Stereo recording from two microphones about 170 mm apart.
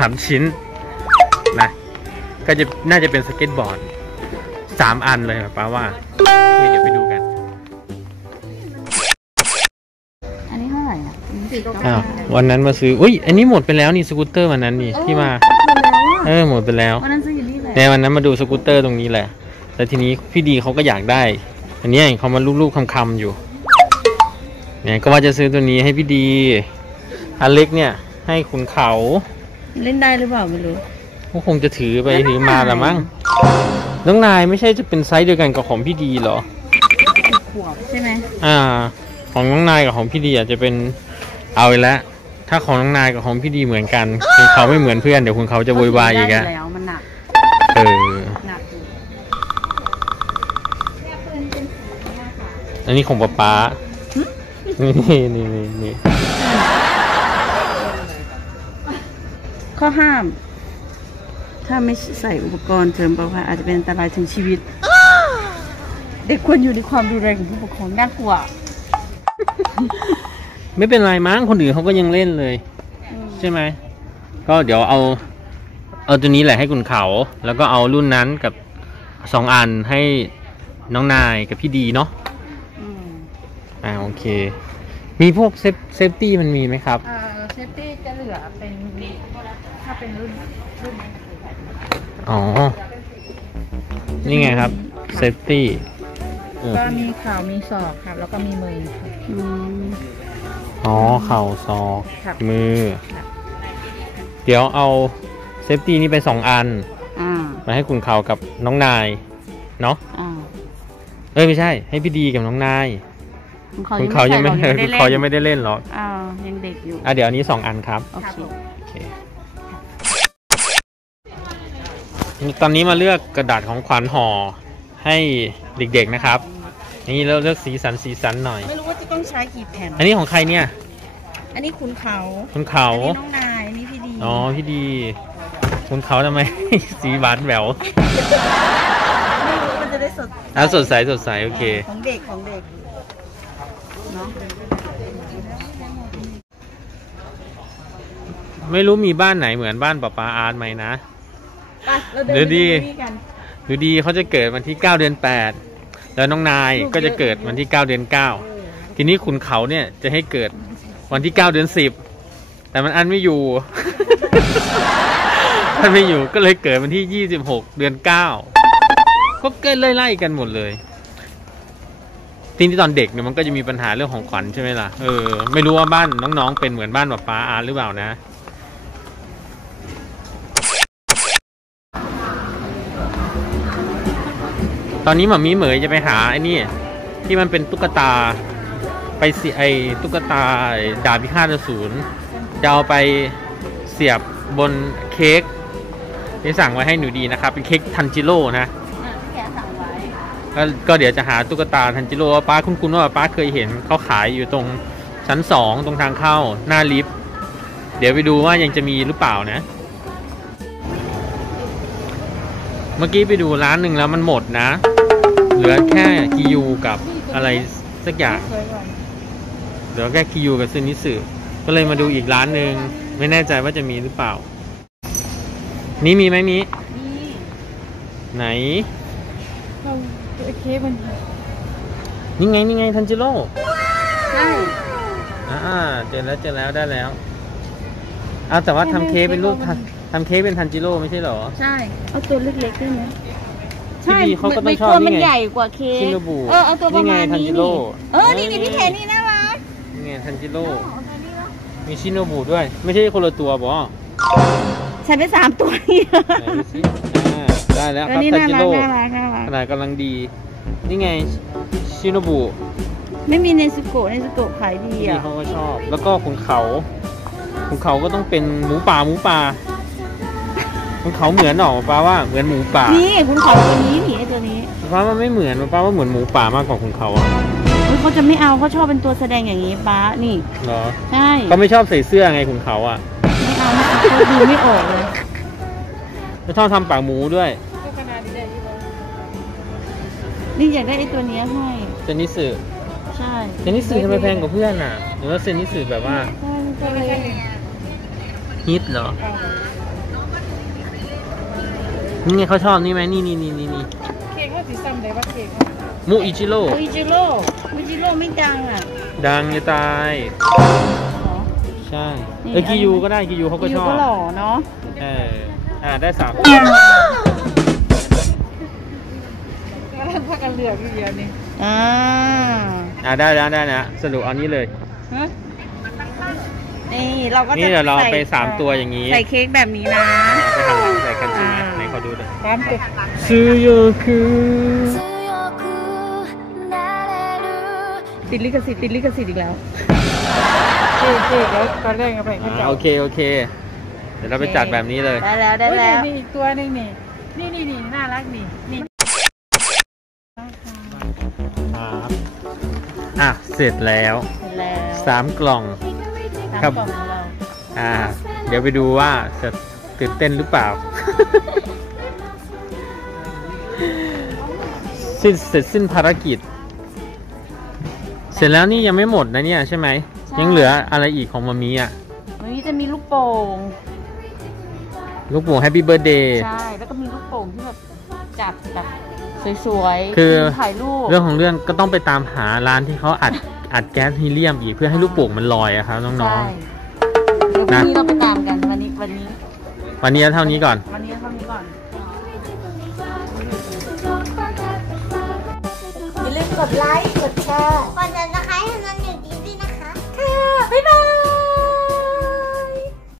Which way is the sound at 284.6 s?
Centre (ahead or behind).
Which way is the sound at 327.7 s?
5° left (ahead or behind).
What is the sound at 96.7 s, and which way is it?
Speech, 90° left.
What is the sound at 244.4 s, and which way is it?
Speech, 65° right (ahead or behind).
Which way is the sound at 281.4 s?
5° left (ahead or behind).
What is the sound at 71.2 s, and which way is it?
Speech, 5° left (ahead or behind).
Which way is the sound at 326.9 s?
45° right (ahead or behind).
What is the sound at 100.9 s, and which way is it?
Speech, 20° left (ahead or behind).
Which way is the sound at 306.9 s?
45° right (ahead or behind).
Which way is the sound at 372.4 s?
10° left (ahead or behind).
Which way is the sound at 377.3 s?
15° left (ahead or behind).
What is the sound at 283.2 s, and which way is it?
Music, centre (ahead or behind).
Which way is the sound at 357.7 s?
15° left (ahead or behind).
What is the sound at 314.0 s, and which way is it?
Speech, 10° right (ahead or behind).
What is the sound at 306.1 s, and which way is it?
Speech, centre (ahead or behind).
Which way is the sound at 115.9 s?
5° right (ahead or behind).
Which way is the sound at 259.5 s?
10° left (ahead or behind).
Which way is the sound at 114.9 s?
10° left (ahead or behind).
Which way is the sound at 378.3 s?
30° left (ahead or behind).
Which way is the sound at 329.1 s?
55° right (ahead or behind).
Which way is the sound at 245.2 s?
40° right (ahead or behind).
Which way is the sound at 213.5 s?
Centre (ahead or behind).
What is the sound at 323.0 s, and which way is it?
Speech, 10° left (ahead or behind).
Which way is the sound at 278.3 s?
40° right (ahead or behind).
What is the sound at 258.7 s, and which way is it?
Speech, 55° right (ahead or behind).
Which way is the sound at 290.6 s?
50° right (ahead or behind).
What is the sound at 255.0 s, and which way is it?
Speech, 50° right (ahead or behind).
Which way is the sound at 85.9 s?
15° left (ahead or behind).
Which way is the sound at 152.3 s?
5° right (ahead or behind).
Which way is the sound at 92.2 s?
15° left (ahead or behind).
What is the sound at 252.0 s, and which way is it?
Speech, centre (ahead or behind).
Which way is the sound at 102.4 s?
Centre (ahead or behind).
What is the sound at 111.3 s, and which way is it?
Speech, centre (ahead or behind).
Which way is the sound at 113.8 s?
25° right (ahead or behind).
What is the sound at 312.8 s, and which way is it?
Speech, 20° left (ahead or behind).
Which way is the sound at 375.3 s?
15° left (ahead or behind).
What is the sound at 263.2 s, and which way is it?
Speech, 50° right (ahead or behind).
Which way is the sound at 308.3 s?
55° right (ahead or behind).